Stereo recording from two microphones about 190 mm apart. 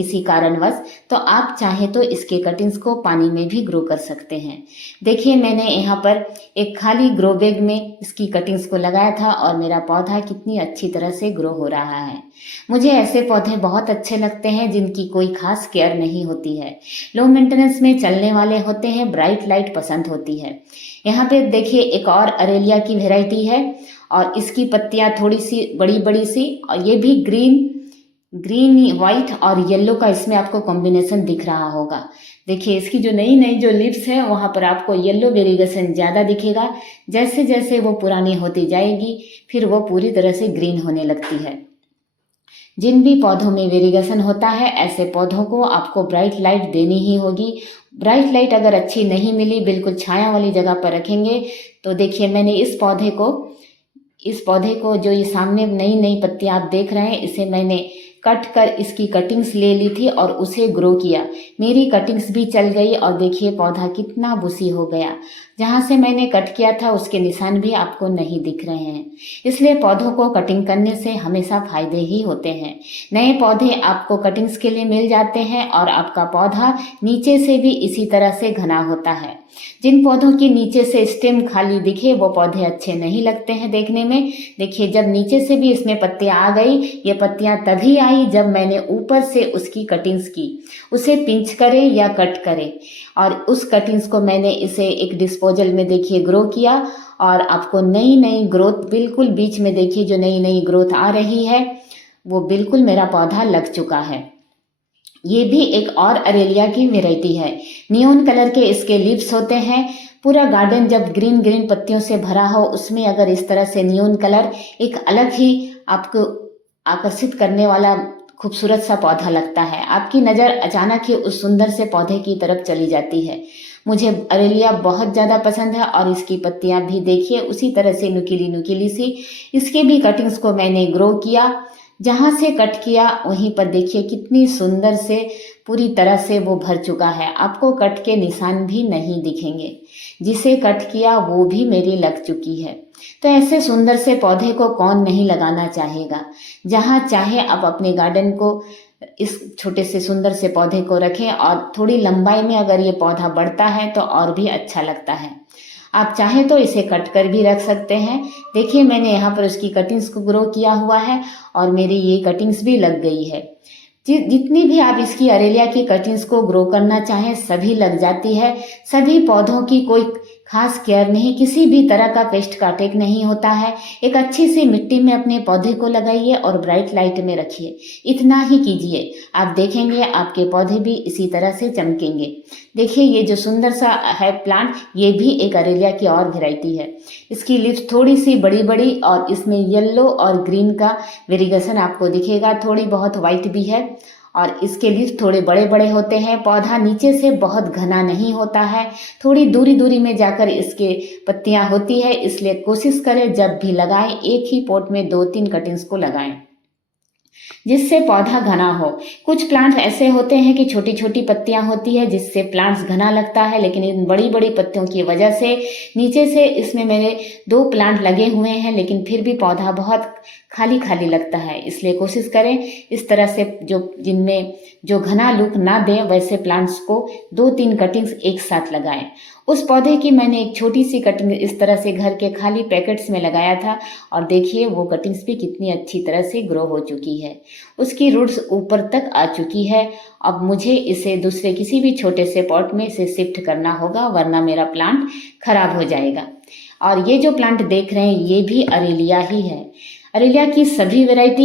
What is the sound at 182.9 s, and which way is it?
A woman's voice, 40° left (ahead or behind).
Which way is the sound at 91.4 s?
35° left (ahead or behind).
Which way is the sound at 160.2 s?
35° left (ahead or behind).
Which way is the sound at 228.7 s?
40° left (ahead or behind).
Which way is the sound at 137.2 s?
35° left (ahead or behind).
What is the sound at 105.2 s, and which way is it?
A woman's voice, 35° left (ahead or behind).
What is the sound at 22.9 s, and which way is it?
A woman's voice, 40° left (ahead or behind).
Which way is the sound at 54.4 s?
35° left (ahead or behind).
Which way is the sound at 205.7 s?
35° left (ahead or behind).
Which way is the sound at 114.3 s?
40° left (ahead or behind).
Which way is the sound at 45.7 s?
35° left (ahead or behind).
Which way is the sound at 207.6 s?
35° left (ahead or behind).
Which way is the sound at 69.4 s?
35° left (ahead or behind).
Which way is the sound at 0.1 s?
40° left (ahead or behind).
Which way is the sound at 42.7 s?
35° left (ahead or behind).